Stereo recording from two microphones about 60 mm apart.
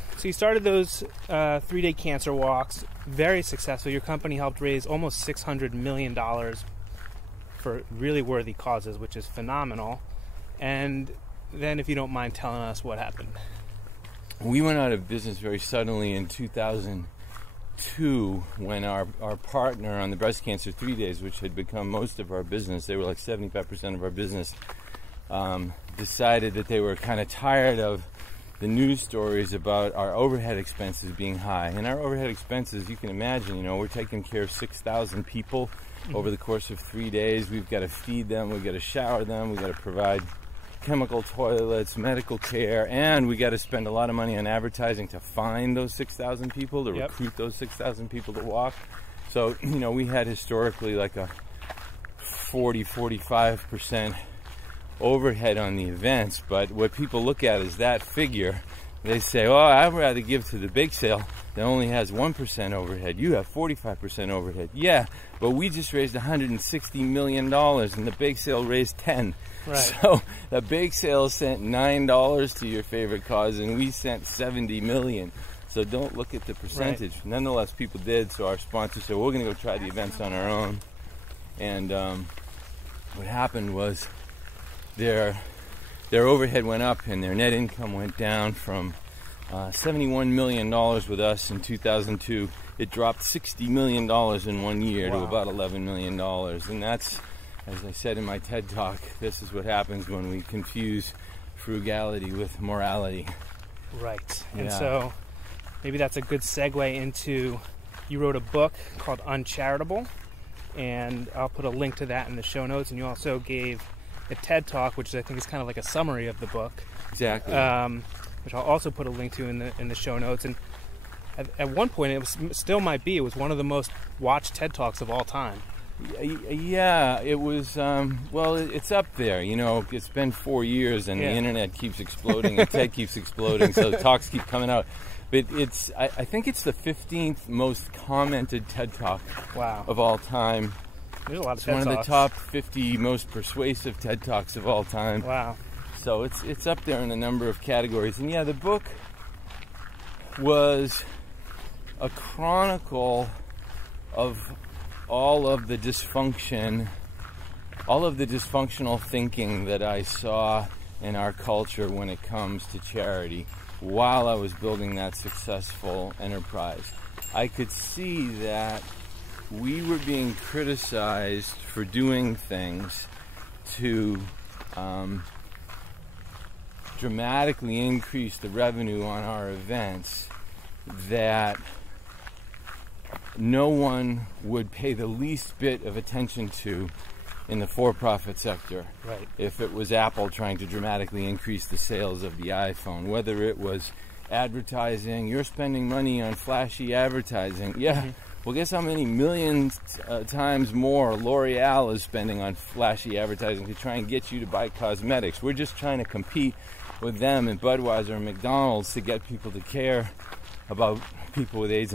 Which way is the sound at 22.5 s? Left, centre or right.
Left.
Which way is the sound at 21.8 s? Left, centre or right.
Left.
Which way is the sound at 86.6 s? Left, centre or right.
Left.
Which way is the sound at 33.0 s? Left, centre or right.
Left.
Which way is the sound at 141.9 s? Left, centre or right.
Left.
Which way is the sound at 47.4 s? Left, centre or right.
Left.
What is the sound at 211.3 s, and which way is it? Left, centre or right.
Speech, left.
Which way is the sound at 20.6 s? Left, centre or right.
Left.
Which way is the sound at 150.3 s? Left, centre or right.
Left.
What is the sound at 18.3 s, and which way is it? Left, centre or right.
Speech, left.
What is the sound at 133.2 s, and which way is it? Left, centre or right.
Speech, left.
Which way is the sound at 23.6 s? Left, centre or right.
Left.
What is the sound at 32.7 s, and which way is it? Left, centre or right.
Speech, left.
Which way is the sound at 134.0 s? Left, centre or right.
Left.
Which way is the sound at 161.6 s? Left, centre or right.
Left.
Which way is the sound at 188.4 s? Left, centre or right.
Left.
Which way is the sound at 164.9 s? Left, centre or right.
Left.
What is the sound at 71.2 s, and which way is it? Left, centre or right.
Speech, left.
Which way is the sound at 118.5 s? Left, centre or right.
Right.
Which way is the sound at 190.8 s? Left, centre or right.
Left.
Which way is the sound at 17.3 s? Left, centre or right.
Left.